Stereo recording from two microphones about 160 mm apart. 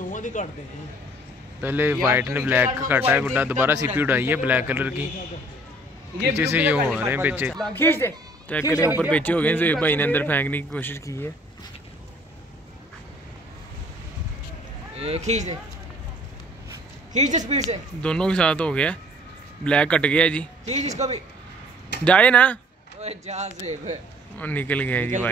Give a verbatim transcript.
पहले वाइट ने ब्लैक का काटा है गुड्डा, दोबारा सीपी उड़ाई है ब्लैक कलर की। पीछे से ये हो रहे हैं बेचे, चेक करें ऊपर बेचे हो गए। ज़ोएब भाई ने अंदर फेंकने की कोशिश की है। खींच दे, खींच दे स्पीड से। दोनों के साथ हो गया, ब्लैक कट गया जी। खींच इसको भी, जाए ना। जा ज़ोएब, और निकल गया जी भाई।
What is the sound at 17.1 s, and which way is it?
Speech, 50° right (ahead or behind).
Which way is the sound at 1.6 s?
10° right (ahead or behind).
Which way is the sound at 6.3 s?
15° right (ahead or behind).